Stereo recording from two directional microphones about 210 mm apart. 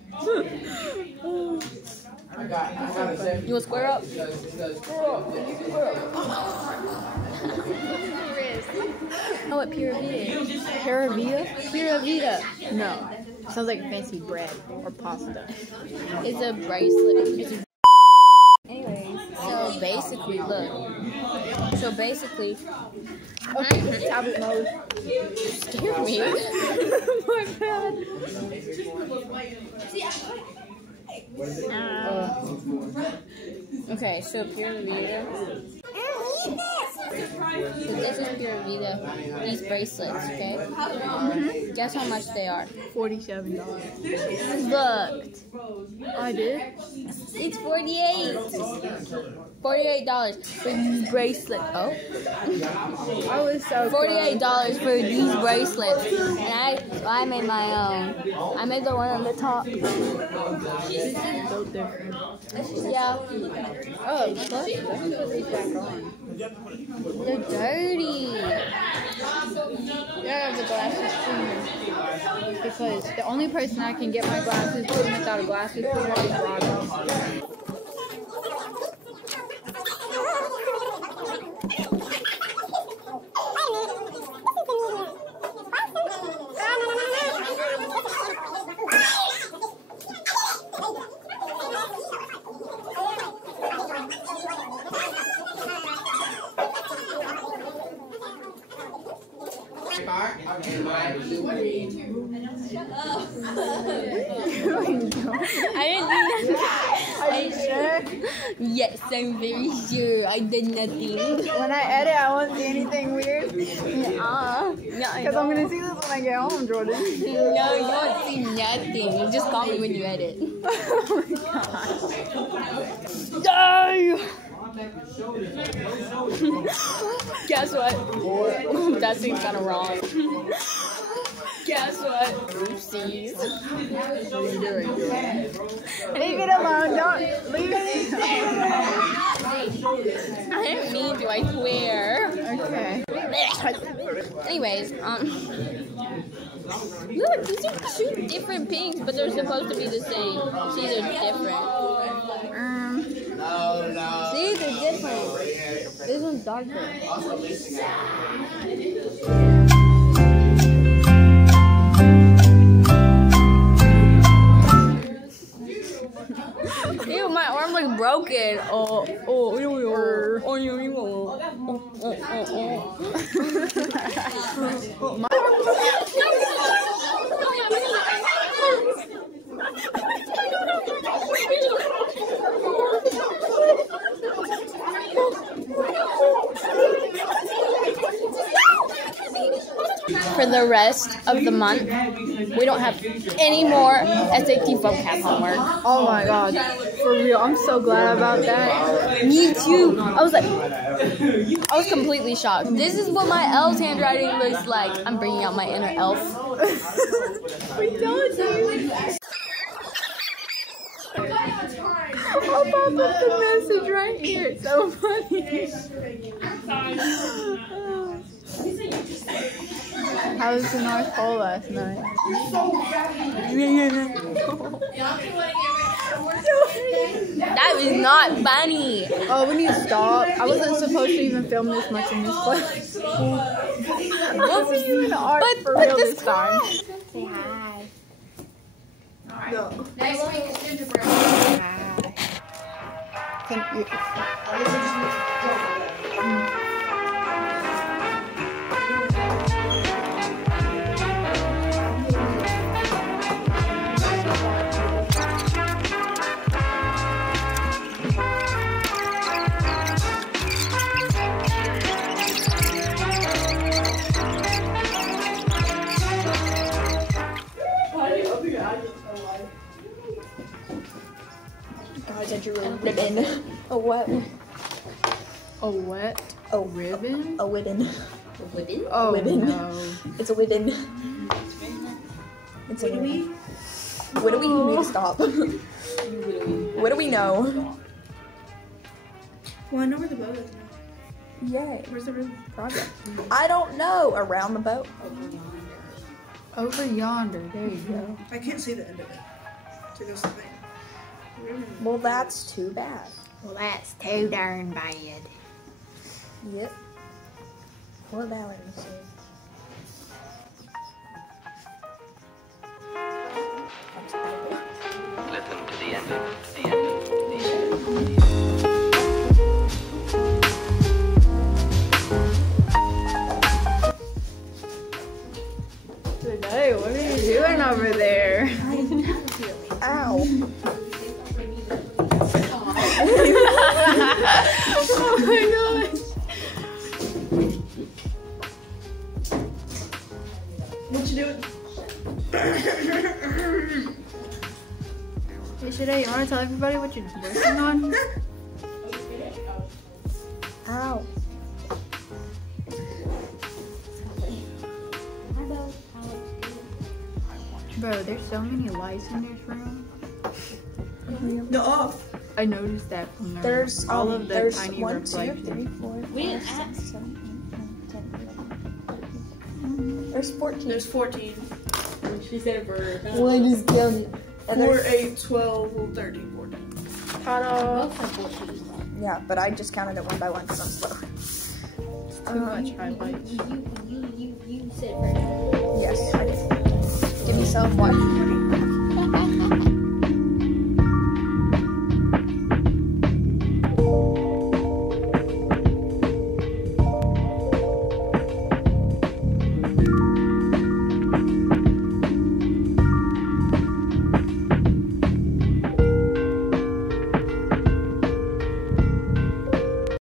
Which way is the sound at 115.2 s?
5° left (ahead or behind).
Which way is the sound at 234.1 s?
15° right (ahead or behind).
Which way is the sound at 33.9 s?
20° left (ahead or behind).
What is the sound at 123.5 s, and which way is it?
Speech, 10° left (ahead or behind).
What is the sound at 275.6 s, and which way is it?
A woman's voice, 15° left (ahead or behind).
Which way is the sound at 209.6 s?
Centre (ahead or behind).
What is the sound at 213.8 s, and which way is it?
A woman's voice, 20° right (ahead or behind).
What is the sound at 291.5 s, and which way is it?
A woman's voice, 20° left (ahead or behind).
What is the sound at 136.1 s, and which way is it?
Speech, 10° left (ahead or behind).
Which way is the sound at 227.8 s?
15° left (ahead or behind).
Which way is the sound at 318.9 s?
Centre (ahead or behind).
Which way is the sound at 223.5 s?
15° left (ahead or behind).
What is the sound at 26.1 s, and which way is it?
Speech, centre (ahead or behind).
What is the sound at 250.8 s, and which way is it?
Music, centre (ahead or behind).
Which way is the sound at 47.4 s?
25° left (ahead or behind).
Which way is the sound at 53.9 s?
25° left (ahead or behind).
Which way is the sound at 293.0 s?
15° left (ahead or behind).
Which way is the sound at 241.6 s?
35° right (ahead or behind).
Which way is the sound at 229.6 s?
5° right (ahead or behind).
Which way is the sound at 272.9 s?
25° left (ahead or behind).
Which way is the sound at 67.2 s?
15° left (ahead or behind).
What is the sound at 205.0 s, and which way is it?
A woman's voice, 20° left (ahead or behind).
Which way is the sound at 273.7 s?
20° left (ahead or behind).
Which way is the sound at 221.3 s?
5° right (ahead or behind).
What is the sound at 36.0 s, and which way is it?
Children playing, 10° left (ahead or behind).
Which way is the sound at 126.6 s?
20° left (ahead or behind).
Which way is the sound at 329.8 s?
15° left (ahead or behind).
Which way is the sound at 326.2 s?
Centre (ahead or behind).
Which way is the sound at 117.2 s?
20° left (ahead or behind).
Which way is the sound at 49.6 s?
20° left (ahead or behind).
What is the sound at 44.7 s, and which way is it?
A woman's voice, 15° left (ahead or behind).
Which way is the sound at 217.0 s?
15° right (ahead or behind).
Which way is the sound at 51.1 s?
10° left (ahead or behind).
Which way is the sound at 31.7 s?
20° left (ahead or behind).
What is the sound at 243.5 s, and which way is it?
Music, centre (ahead or behind).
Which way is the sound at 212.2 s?
15° right (ahead or behind).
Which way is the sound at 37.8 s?
25° left (ahead or behind).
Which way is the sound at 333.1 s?
10° left (ahead or behind).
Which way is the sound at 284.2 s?
15° left (ahead or behind).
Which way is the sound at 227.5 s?
15° left (ahead or behind).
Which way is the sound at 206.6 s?
15° right (ahead or behind).